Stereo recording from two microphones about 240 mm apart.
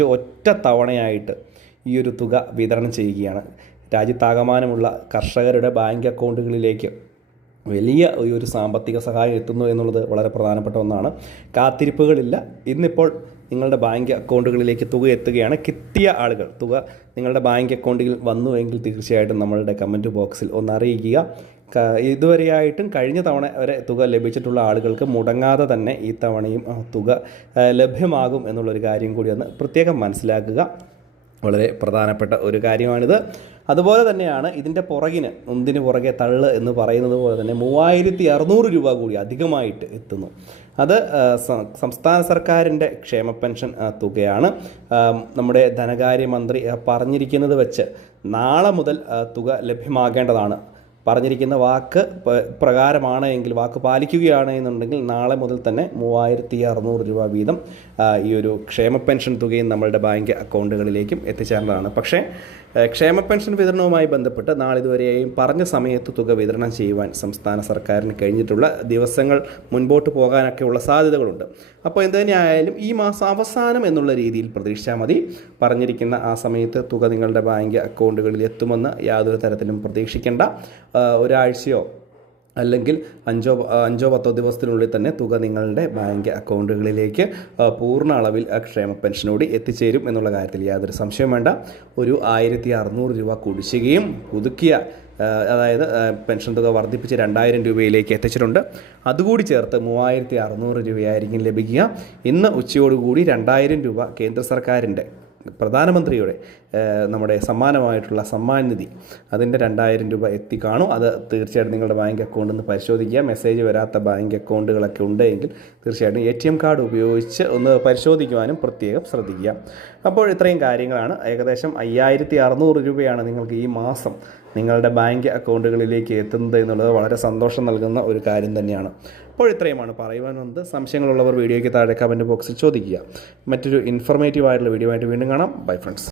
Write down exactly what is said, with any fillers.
ഒറ്റ തവണയായിട്ട് ഈ ഒരു തുക വിതരണം ചെയ്യുകയാണ്. രാജ്യത്താകമാനമുള്ള കർഷകരുടെ ബാങ്ക് അക്കൗണ്ടുകളിലേക്ക് വലിയ ഒരു സാമ്പത്തിക സഹായം എത്തുന്നു എന്നുള്ളത് വളരെ പ്രധാനപ്പെട്ട ഒന്നാണ്. കാത്തിരിപ്പുകളില്ല. ഇന്നിപ്പോൾ നിങ്ങളുടെ ബാങ്ക് അക്കൗണ്ടുകളിലേക്ക് തുക എത്തുകയാണ്. കിട്ടിയ ആളുകൾ തുക നിങ്ങളുടെ ബാങ്ക് അക്കൗണ്ടിൽ വന്നുവെങ്കിൽ തീർച്ചയായിട്ടും നമ്മളുടെ കമൻറ്റ് ബോക്സിൽ ഒന്ന് അറിയിക്കുക. ഇതുവരെയായിട്ടും കഴിഞ്ഞ തവണ വരെ തുക ലഭിച്ചിട്ടുള്ള ആളുകൾക്ക് മുടങ്ങാതെ തന്നെ ഈ തവണയും തുക ലഭ്യമാകും എന്നുള്ളൊരു കാര്യം കൂടി ഒന്ന് പ്രത്യേകം മനസ്സിലാക്കുക. വളരെ പ്രധാനപ്പെട്ട ഒരു കാര്യമാണിത്. അതുപോലെ തന്നെയാണ് ഇതിൻ്റെ പുറകിന് ഒന്നിന് പുറകെ തള്ള് എന്ന് പറയുന്നത് പോലെ തന്നെ മൂവായിരത്തി അറുന്നൂറ് രൂപ കൂടി അധികമായിട്ട് എത്തുന്നു. അത് സംസ്ഥാന സർക്കാരിൻ്റെ ക്ഷേമ പെൻഷൻ തുകയാണ്. നമ്മുടെ ധനകാര്യമന്ത്രി പറഞ്ഞിരിക്കുന്നത് വെച്ച് നാളെ മുതൽ തുക ലഭ്യമാകേണ്ടതാണ്. പറഞ്ഞിരിക്കുന്ന വാക്ക് പ്രകാരമാണ് എങ്കിൽ, വാക്ക് പാലിക്കുകയാണ് എന്നുണ്ടെങ്കിൽ നാളെ മുതൽ തന്നെ മൂവായിരത്തി അറുന്നൂറ് രൂപ വീതം ഈ ഒരു ക്ഷേമ പെൻഷൻ തുകയും നമ്മളുടെ ബാങ്ക് അക്കൗണ്ടുകളിലേക്കും എത്തിച്ചേരേണ്ടതാണ്. പക്ഷേ ക്ഷേമ പെൻഷൻ വിതരണവുമായി ബന്ധപ്പെട്ട് നാളിതുവരെയും പറഞ്ഞ സമയത്ത് തുക വിതരണം ചെയ്യുവാൻ സംസ്ഥാന സർക്കാരിന് കഴിഞ്ഞിട്ടുള്ള ദിവസങ്ങൾ മുൻപോട്ട് പോകാനൊക്കെയുള്ള സാധ്യതകളുണ്ട്. അപ്പോൾ എന്തുതന്നെയായാലും ഈ മാസം അവസാനം എന്നുള്ള രീതിയിൽ പ്രതീക്ഷിച്ചാൽ മതി. പറഞ്ഞിരിക്കുന്ന ആ സമയത്ത് തുക നിങ്ങളുടെ ബാങ്ക് അക്കൗണ്ടുകളിൽ എത്തുമെന്ന് യാതൊരു തരത്തിലും പ്രതീക്ഷിക്കേണ്ട. ഒരാഴ്ചയോ അല്ലെങ്കിൽ അഞ്ചോ അഞ്ചോ പത്തോ ദിവസത്തിനുള്ളിൽ തന്നെ തുക നിങ്ങളുടെ ബാങ്ക് അക്കൗണ്ടുകളിലേക്ക് പൂർണ്ണ അളവിൽ ക്ഷേമ പെൻഷനോട് എത്തിച്ചേരും എന്നുള്ള കാര്യത്തിൽ യാതൊരു സംശയം വേണ്ട. ഒരു ആയിരത്തി അറുന്നൂറ് രൂപ കുടിശ്ശികയും പുതുക്കിയ അതായത് പെൻഷൻ തുക വർദ്ധിപ്പിച്ച് രണ്ടായിരം രൂപയിലേക്ക് എത്തിച്ചിട്ടുണ്ട്. അതുകൂടി ചേർത്ത് മൂവായിരത്തി അറുന്നൂറ് രൂപയായിരിക്കും ലഭിക്കുക. ഇന്ന് ഉച്ചയോടുകൂടി രണ്ടായിരം രൂപ കേന്ദ്ര സർക്കാരിൻ്റെ പ്രധാനമന്ത്രിയുടെ നമ്മുടെ സമ്മാനമായിട്ടുള്ള സമ്മാൻ നിധി അതിൻ്റെ രണ്ടായിരം രൂപ എത്തിക്കാണും. അത് തീർച്ചയായിട്ടും നിങ്ങളുടെ ബാങ്ക് അക്കൗണ്ടിൽ നിന്ന് പരിശോധിക്കുക. മെസ്സേജ് വരാത്ത ബാങ്ക് അക്കൗണ്ടുകളൊക്കെ ഉണ്ടെങ്കിൽ തീർച്ചയായിട്ടും എ ടി എം കാർഡ് ഉപയോഗിച്ച് ഒന്ന് പരിശോധിക്കുവാനും പ്രത്യേകം ശ്രദ്ധിക്കുക. അപ്പോൾ ഇത്രയും കാര്യങ്ങളാണ്. ഏകദേശം അയ്യായിരത്തി അറുന്നൂറ് രൂപയാണ് നിങ്ങൾക്ക് ഈ മാസം നിങ്ങളുടെ ബാങ്ക് അക്കൗണ്ടുകളിലേക്ക് എത്തുന്നത് എന്നുള്ളത് വളരെ സന്തോഷം നൽകുന്ന ഒരു കാര്യം തന്നെയാണ്. അപ്പോൾ ഇത്രയുമാണ് പറയുവാൻ വന്നത്. സംശയങ്ങളുള്ളവർ വീഡിയോയ്ക്ക് താഴെ കമൻറ്റ് ബോക്സിൽ ചോദിക്കുക. മറ്റൊരു ഇൻഫോർമേറ്റീവ് ആയിട്ടുള്ള വീഡിയോ ആയിട്ട് വീണ്ടും കാണാം. Bye friends.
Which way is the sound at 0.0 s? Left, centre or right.
Right.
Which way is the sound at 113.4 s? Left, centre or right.
Right.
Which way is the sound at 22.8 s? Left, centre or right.
Right.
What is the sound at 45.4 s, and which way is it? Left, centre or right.
A man's voice, right.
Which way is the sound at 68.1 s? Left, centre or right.
Right.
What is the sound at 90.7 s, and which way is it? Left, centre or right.
Speech, right.